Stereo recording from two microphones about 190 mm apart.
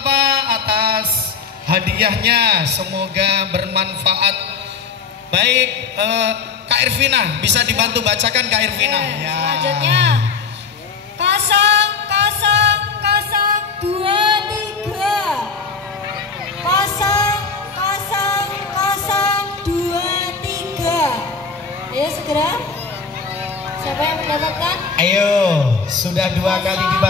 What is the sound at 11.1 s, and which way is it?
Music, 65° right (ahead or behind).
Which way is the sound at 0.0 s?
60° right (ahead or behind).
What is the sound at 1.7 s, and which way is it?
A man's voice, 55° right (ahead or behind).